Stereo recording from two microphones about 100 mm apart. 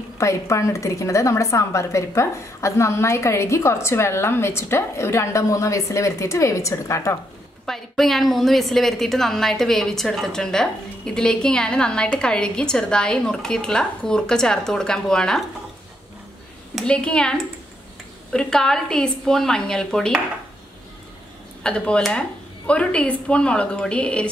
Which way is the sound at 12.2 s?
10° left (ahead or behind).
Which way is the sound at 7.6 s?
5° left (ahead or behind).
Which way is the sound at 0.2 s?
30° left (ahead or behind).